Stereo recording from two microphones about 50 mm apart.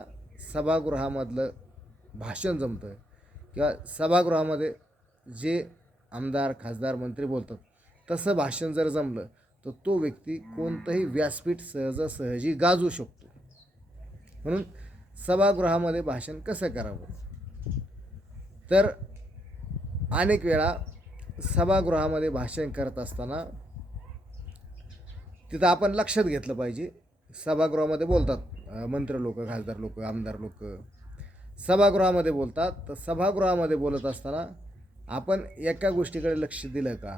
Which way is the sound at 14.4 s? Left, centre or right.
Right.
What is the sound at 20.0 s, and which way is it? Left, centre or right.
A man's voice, right.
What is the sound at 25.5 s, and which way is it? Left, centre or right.
A man's voice, centre.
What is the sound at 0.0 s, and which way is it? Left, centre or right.
A man's voice, right.